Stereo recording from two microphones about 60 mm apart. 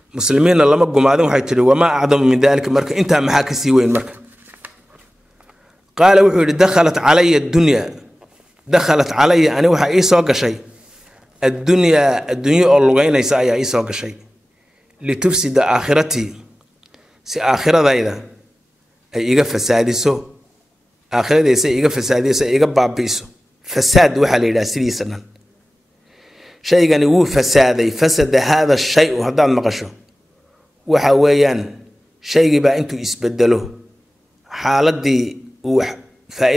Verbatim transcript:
muslimiinna lama gumaadin waxay tiri wamaa acdamu min dalika marka intaa maxaa ka sii weyn marka qaala wuxuu yidhi dakhalat calaya addunya dakhalat calaya ani waxaa ii soo gashay addunyaa adduunyo oo lugaynaysa ayaa ii soo gashay litufsida aakhiratii si aakhiradayda ay iga fasaadiso aakhiradaysa iga fasaadiso iga baabiiso fasaad waxa la yiraahdaa sidiisa dhan shaygani wuu fasaaday fasada hada shay hadaan maqasho waxa weeyaan shaygii baa intuu isbedelo xaaladii uu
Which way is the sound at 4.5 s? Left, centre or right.
Right.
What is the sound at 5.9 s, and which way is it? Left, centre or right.
A man's voice, centre.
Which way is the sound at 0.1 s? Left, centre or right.
Centre.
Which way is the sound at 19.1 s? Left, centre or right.
Centre.